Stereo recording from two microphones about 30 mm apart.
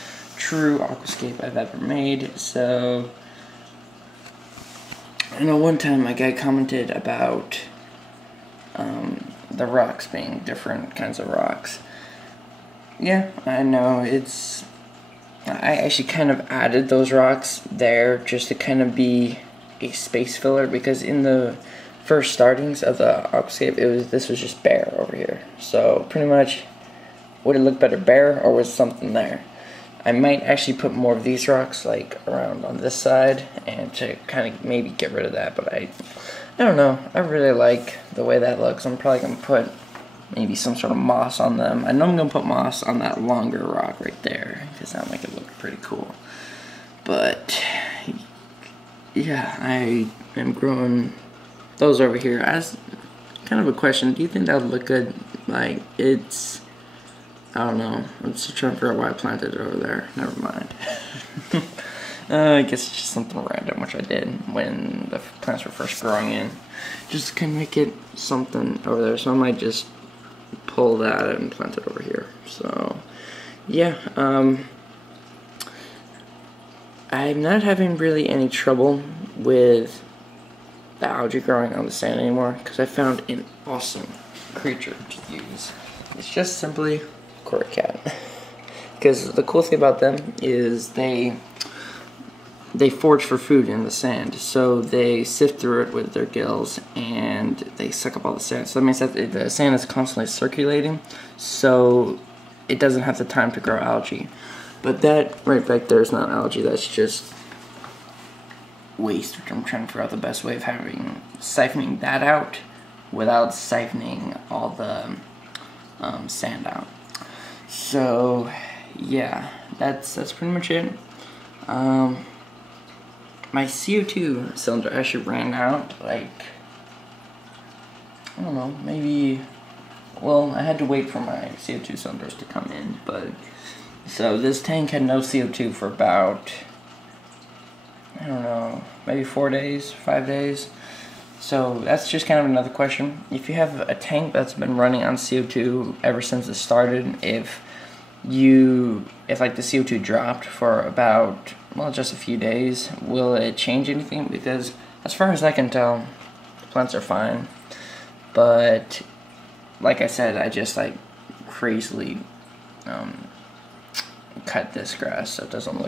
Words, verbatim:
true aquascape I've ever made. So I know one time my guy commented about um, the rocks being different kinds of rocks. Yeah, I know, it's, I actually kind of added those rocks there just to kind of be a space filler, because in the first startings of the aquascape, it was this was just bare over here. So pretty much, would it look better bare, or was something there? I might actually put more of these rocks like around on this side, and to kind of maybe get rid of that, but I I don't know, I really like the way that looks. I'm probably going to put maybe some sort of moss on them. I know I'm going to put moss on that longer rock right there, because that'll make it look pretty cool. But yeah, I am growing those over here. As kind of a question, do you think that would look good? Like, it's, I don't know, I'm just trying to figure out why I planted it over there. Never mind. uh, I guess it's just something random, which I did when the plants were first growing in, just to kind of make it something over there. So I might just pull that and plant it over here. So yeah, um, I'm not having really any trouble with the algae growing on the sand anymore, because I found an awesome creature to use. It's just simply Corycat. Because the cool thing about them is they they forage for food in the sand, so they sift through it with their gills and they suck up all the sand. So that means that the sand is constantly circulating, so it doesn't have the time to grow algae. But that right back there is not algae, that's just waste, which I'm trying to figure out the best way of having siphoning that out without siphoning all the um, sand out. So yeah, that's that's pretty much it. Um, my C O two cylinder actually ran out, like, I don't know, maybe, well, I had to wait for my C O two cylinders to come in, but, so this tank had no C O two for about, I don't know, maybe four days, five days. So that's just kind of another question. If you have a tank that's been running on C O two ever since it started, if you, if like the C O two dropped for about, well, just a few days, will it change anything? Because as far as I can tell, the plants are fine. But like I said, I just like crazily um, cut this grass so it doesn't look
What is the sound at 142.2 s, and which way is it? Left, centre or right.
Speech, centre.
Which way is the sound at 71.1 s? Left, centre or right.
Centre.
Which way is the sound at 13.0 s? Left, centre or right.
Centre.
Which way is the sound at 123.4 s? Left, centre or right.
Centre.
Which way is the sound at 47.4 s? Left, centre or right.
Centre.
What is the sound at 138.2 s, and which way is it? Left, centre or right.
Speech, centre.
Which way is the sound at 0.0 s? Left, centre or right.
Centre.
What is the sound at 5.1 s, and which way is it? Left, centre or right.
Speech, centre.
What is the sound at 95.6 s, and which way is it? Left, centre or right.
Speech, centre.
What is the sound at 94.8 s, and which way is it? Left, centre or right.
Speech, centre.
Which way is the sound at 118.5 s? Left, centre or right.
Centre.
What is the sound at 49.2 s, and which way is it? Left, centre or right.
Speech, centre.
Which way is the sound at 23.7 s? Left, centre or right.
Centre.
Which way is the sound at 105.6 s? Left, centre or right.
Centre.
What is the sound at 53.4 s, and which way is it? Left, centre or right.
Speech, centre.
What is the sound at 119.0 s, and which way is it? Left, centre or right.
Speech, centre.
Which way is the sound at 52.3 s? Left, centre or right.
Centre.